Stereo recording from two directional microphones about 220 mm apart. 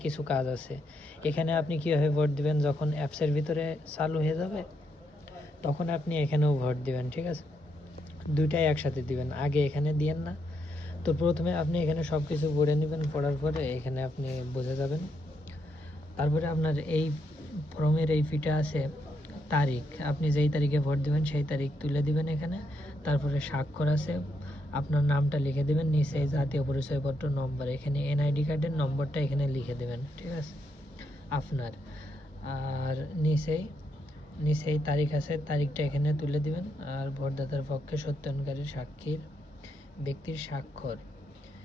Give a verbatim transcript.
কিছু কাজ আছে। এখানে আপনি কীভাবে ভোট দিবেন, যখন অ্যাপসের ভিতরে চালু হয়ে যাবে তখন আপনি এখানেও ভোট দিবেন, ঠিক আছে? দুইটাই একসাথে দিবেন, আগে এখানে দিয়েন না। তো প্রথমে আপনি এখানে সব কিছু পড়ে নেবেন, পড়ার পরে এখানে আপনি বুঝে যাবেন। তারপরে আপনার এই ফর্মের এই ফিটা আছে তারিখ, আপনি যেই তারিখে ভোট দিবেন সেই তারিখ তুলে দিবেন এখানে। তারপরে স্বাক্ষর আছে, আপনার নামটা লিখে দেবেন, নিচে জাতীয় পরিচয়পত্র নম্বর, এখানে এনআইডি কার্ডের নম্বরটা এখানে লিখে দেবেন, ঠিক আছে আপনার। আর নিচেই নিচেই তারিখ আছে, তারিখটা এখানে তুলে দিবেন। আর ভোটদাতার পক্ষে সত্যায়নকারী সাক্ষীর ব্যক্তির স্বাক্ষর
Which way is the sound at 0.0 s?
5° left (ahead or behind).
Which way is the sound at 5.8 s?
5° left (ahead or behind).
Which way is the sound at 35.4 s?
40° right (ahead or behind).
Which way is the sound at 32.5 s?
40° right (ahead or behind).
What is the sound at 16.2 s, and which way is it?
A man's voice, 10° left (ahead or behind).